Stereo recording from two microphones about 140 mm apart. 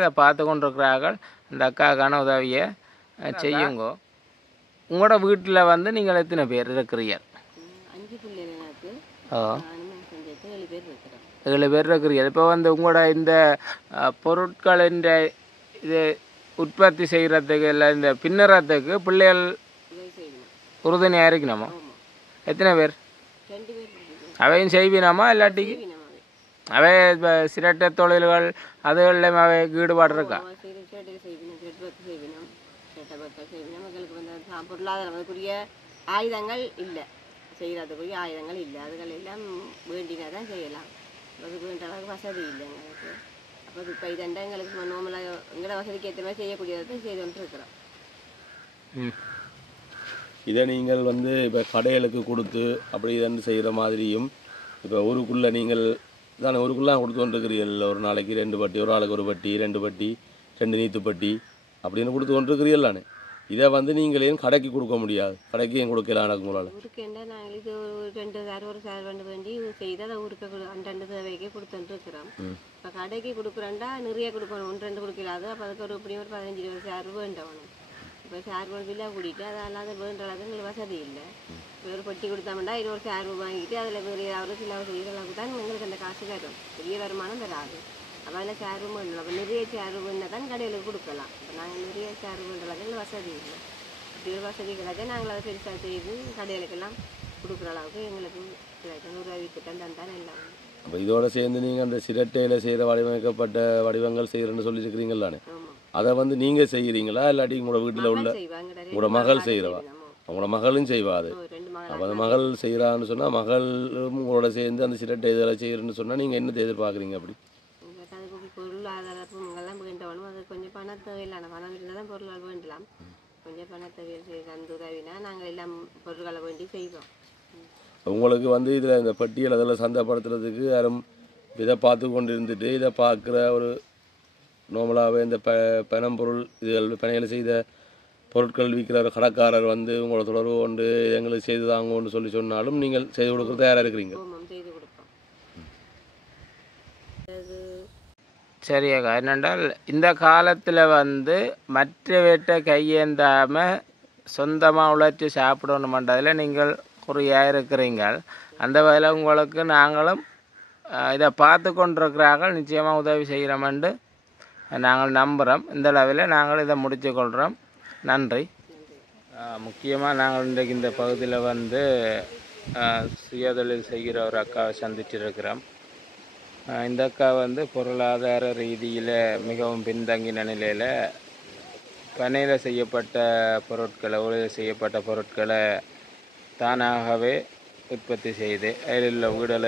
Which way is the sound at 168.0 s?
15° right (ahead or behind).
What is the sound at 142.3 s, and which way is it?
Speech, 45° left (ahead or behind).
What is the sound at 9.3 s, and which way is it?
Speech, 15° right (ahead or behind).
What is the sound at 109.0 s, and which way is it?
A man's voice, 40° left (ahead or behind).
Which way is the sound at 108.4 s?
Centre (ahead or behind).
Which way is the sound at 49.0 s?
15° right (ahead or behind).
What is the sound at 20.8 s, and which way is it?
Speech, 10° right (ahead or behind).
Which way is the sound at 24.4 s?
10° right (ahead or behind).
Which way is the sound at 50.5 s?
55° left (ahead or behind).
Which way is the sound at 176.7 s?
5° right (ahead or behind).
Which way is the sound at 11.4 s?
15° right (ahead or behind).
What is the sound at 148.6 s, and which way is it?
Speech, 10° right (ahead or behind).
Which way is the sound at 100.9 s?
40° left (ahead or behind).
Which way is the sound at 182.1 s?
5° right (ahead or behind).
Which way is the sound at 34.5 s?
Centre (ahead or behind).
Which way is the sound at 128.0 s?
40° left (ahead or behind).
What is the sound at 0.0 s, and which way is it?
Speech, 5° right (ahead or behind).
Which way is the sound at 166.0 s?
15° right (ahead or behind).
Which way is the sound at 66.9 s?
Centre (ahead or behind).